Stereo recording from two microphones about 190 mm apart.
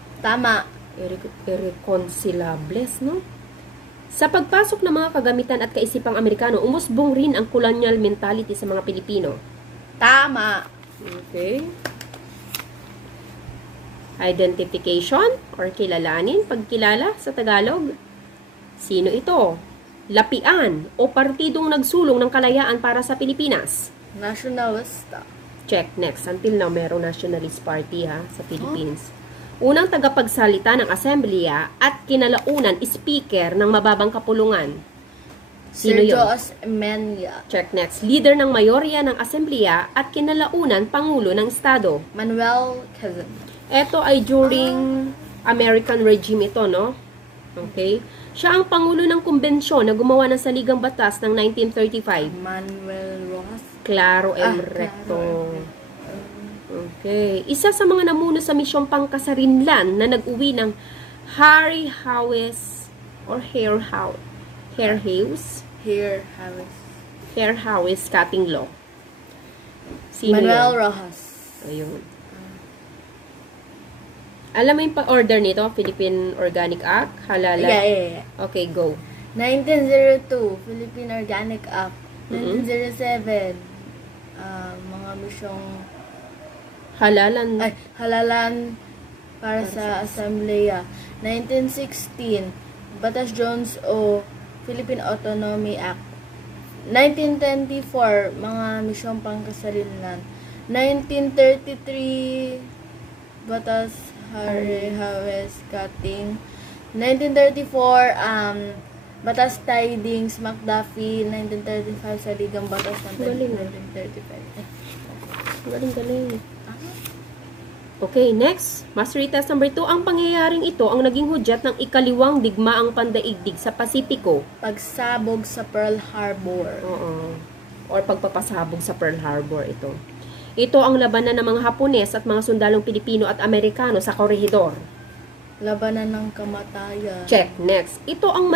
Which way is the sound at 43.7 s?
20° right (ahead or behind).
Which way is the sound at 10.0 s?
5° left (ahead or behind).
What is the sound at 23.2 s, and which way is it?
A woman's voice, 25° right (ahead or behind).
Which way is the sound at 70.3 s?
5° left (ahead or behind).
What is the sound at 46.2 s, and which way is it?
A woman's voice, 25° right (ahead or behind).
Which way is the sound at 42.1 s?
5° left (ahead or behind).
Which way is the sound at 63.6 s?
25° right (ahead or behind).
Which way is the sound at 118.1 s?
25° right (ahead or behind).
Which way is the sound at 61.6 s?
25° right (ahead or behind).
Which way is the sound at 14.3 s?
25° right (ahead or behind).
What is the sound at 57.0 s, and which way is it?
A woman's voice, 25° right (ahead or behind).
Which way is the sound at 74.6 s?
25° right (ahead or behind).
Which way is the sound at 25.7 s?
25° right (ahead or behind).